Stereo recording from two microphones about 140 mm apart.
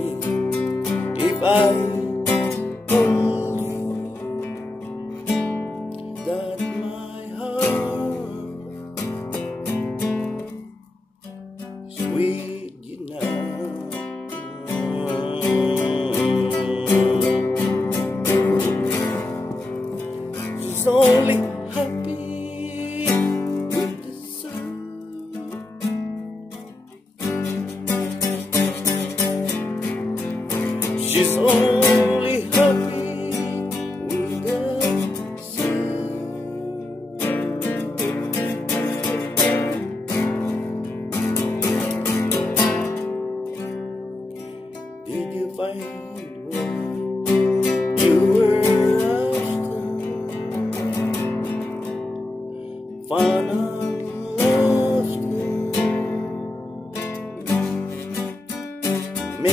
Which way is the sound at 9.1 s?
10° left (ahead or behind).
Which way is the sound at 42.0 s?
20° left (ahead or behind).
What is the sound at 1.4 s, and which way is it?
Music, 15° right (ahead or behind).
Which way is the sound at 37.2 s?
15° left (ahead or behind).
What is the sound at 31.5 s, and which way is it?
Music, 25° left (ahead or behind).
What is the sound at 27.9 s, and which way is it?
Music, 15° left (ahead or behind).